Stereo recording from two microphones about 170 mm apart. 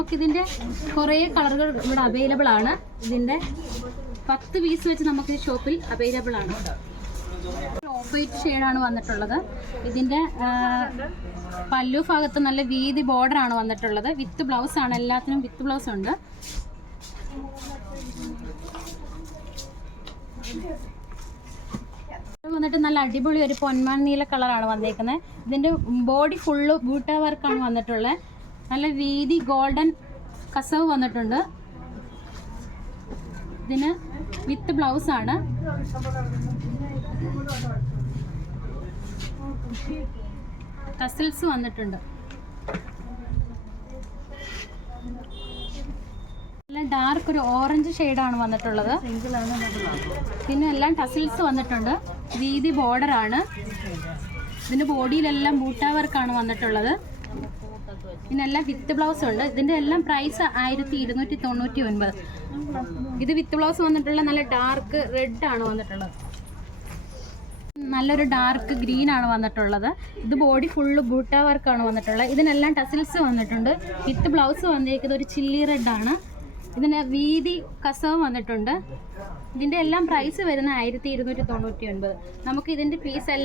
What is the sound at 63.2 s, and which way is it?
Speech, 55° left (ahead or behind).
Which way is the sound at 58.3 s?
50° left (ahead or behind).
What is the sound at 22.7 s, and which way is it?
A woman's voice, 25° left (ahead or behind).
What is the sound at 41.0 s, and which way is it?
A woman's voice, 50° left (ahead or behind).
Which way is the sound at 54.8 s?
45° left (ahead or behind).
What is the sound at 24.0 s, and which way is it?
A woman's voice, 45° left (ahead or behind).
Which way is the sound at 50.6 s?
45° left (ahead or behind).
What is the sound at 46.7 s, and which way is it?
A woman's voice, 40° left (ahead or behind).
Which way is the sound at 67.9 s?
55° left (ahead or behind).